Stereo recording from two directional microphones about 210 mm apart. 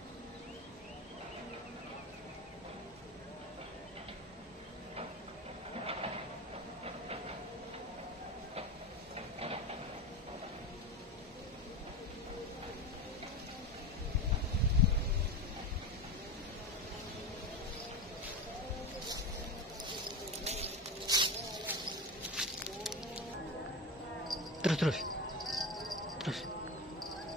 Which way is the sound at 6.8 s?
30° right (ahead or behind).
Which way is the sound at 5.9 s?
30° right (ahead or behind).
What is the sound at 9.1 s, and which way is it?
Train, 30° right (ahead or behind).